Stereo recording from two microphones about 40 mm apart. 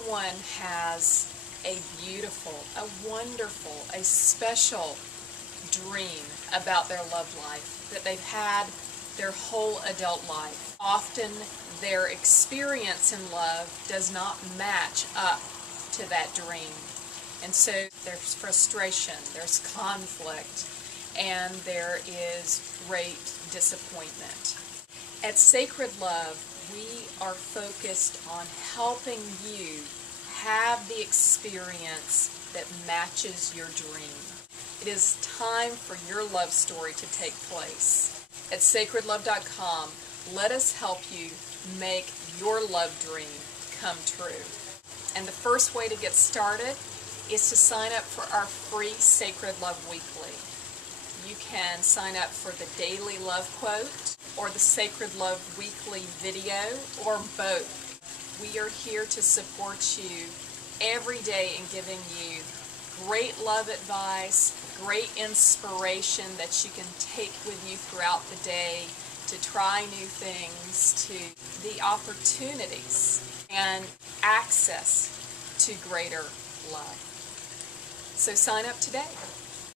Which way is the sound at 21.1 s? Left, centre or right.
Centre.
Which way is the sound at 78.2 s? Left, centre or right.
Centre.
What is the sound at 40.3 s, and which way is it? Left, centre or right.
A woman's voice, centre.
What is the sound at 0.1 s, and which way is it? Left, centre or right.
Speech, centre.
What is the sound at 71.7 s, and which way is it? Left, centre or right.
Speech, centre.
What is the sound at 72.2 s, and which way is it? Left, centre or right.
Speech, centre.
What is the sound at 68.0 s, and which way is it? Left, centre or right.
Speech, centre.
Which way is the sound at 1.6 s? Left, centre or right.
Centre.